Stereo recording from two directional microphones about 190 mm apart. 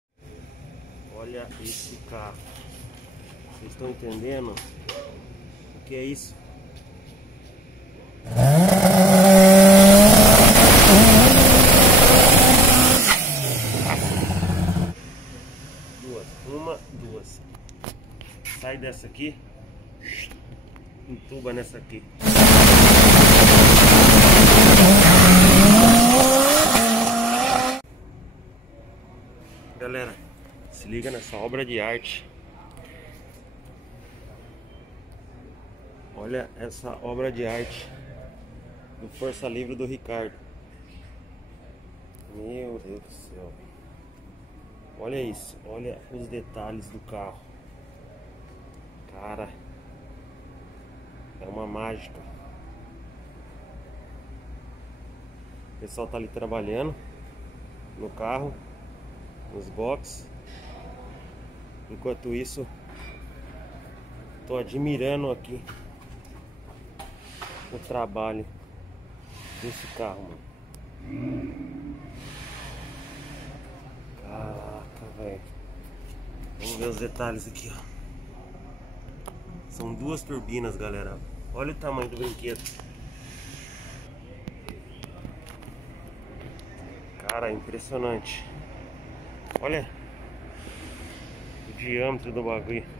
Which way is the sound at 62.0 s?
Centre (ahead or behind).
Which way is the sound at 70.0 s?
5° right (ahead or behind).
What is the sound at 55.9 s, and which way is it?
Speech, centre (ahead or behind).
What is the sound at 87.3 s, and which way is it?
Speech, 5° left (ahead or behind).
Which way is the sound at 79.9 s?
Centre (ahead or behind).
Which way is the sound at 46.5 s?
Centre (ahead or behind).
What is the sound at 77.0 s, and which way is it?
Speech, 5° right (ahead or behind).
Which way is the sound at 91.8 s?
10° left (ahead or behind).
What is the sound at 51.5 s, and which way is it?
Speech, centre (ahead or behind).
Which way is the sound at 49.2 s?
Centre (ahead or behind).